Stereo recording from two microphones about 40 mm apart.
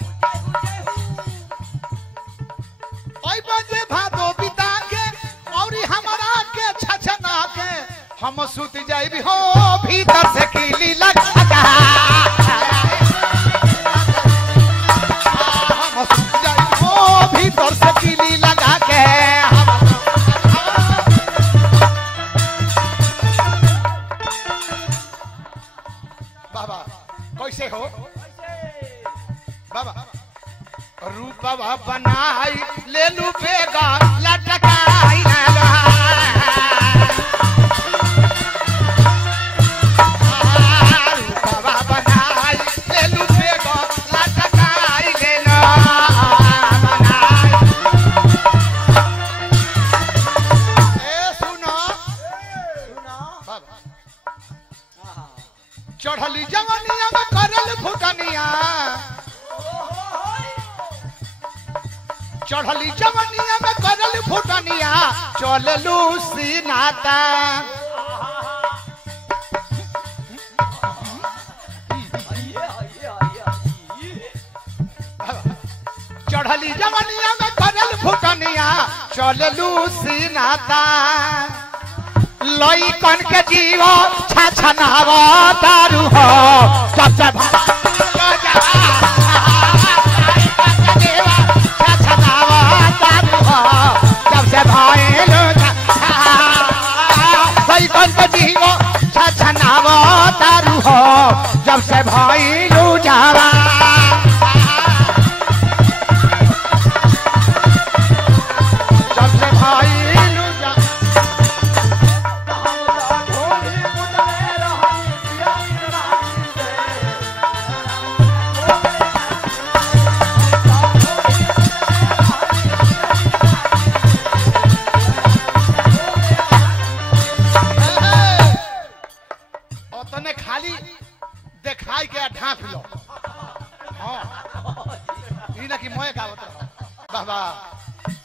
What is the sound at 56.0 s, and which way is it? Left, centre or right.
Music, left.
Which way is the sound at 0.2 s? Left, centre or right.
Left.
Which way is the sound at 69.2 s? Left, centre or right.
Left.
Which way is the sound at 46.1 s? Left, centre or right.
Left.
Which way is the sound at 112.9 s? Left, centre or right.
Left.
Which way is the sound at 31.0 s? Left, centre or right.
Left.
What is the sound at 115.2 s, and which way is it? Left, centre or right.
Music, left.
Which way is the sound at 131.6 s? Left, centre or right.
Left.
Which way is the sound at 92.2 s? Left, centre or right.
Left.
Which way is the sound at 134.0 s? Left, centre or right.
Left.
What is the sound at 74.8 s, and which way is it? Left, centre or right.
Music, left.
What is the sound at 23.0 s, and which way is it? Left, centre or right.
Music, left.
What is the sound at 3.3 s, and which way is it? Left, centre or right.
Music, left.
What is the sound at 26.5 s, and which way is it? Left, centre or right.
Music, left.